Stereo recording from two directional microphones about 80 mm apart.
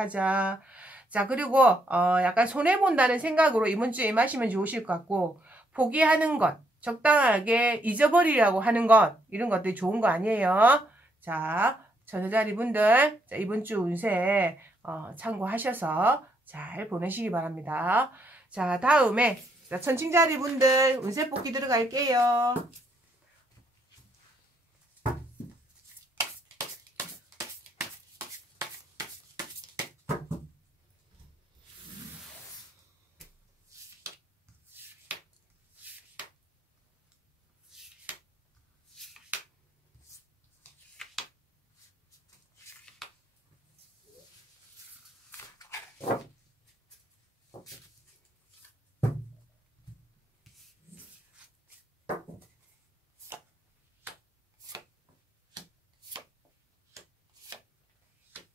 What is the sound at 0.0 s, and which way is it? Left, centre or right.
A woman's voice, centre.